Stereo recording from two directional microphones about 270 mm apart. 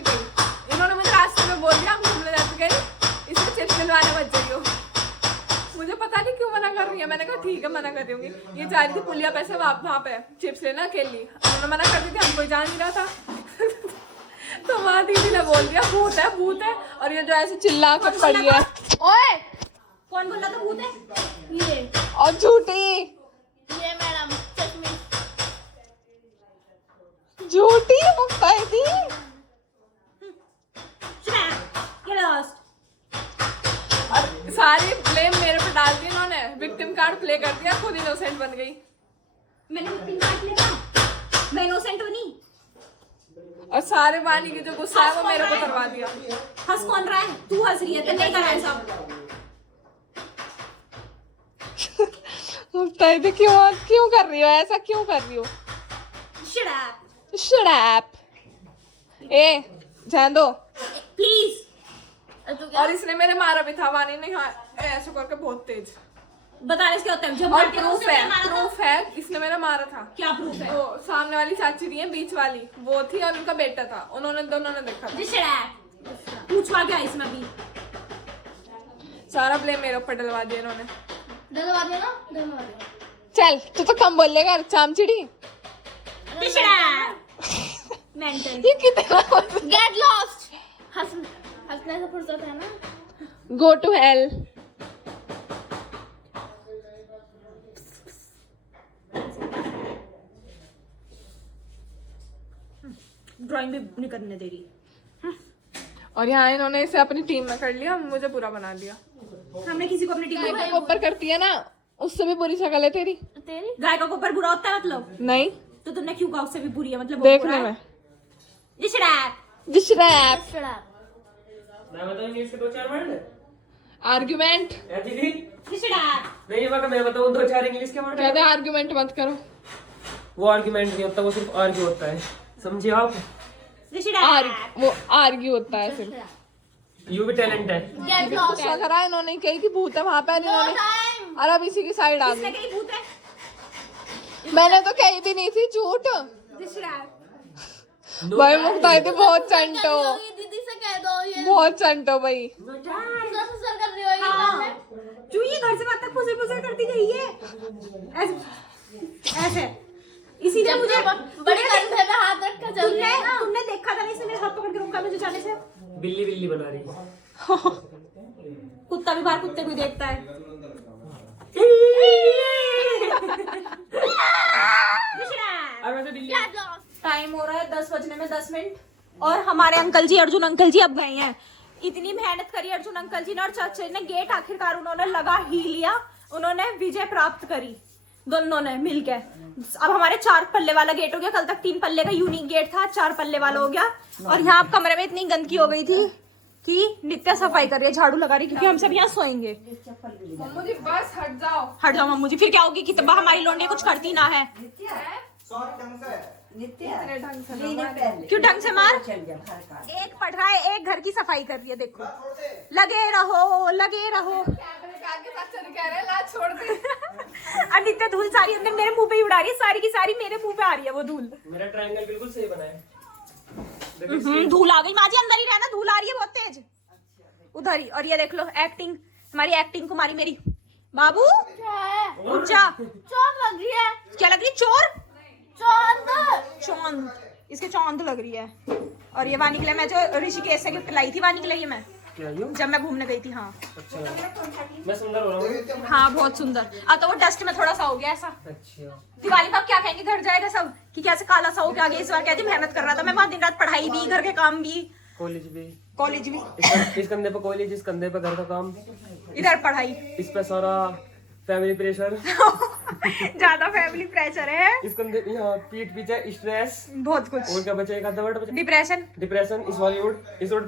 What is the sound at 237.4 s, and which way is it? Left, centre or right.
A woman's voice, centre.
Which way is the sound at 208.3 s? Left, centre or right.
Centre.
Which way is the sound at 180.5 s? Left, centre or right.
Centre.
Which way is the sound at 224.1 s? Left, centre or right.
Centre.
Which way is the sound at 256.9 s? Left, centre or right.
Centre.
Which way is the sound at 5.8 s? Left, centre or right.
Centre.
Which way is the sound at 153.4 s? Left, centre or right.
Centre.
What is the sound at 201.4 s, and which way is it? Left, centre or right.
A woman's voice, centre.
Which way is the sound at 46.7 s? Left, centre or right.
Centre.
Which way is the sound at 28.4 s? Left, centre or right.
Centre.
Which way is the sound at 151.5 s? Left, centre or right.
Centre.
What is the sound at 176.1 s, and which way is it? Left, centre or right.
Speech, centre.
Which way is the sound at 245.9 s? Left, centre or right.
Centre.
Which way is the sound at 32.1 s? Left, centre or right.
Centre.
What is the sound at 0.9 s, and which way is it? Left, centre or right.
Music, centre.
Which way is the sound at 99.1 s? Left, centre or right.
Centre.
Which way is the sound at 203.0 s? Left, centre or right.
Left.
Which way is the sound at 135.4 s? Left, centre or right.
Centre.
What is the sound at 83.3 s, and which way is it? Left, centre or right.
A woman's voice, centre.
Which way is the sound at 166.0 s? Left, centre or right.
Left.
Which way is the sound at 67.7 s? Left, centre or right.
Centre.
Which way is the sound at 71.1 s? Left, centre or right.
Centre.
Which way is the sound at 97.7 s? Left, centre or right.
Centre.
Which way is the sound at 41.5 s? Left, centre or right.
Centre.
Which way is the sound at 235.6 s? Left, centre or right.
Centre.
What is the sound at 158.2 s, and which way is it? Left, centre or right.
A woman's voice, centre.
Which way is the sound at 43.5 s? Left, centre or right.
Centre.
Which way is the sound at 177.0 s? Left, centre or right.
Centre.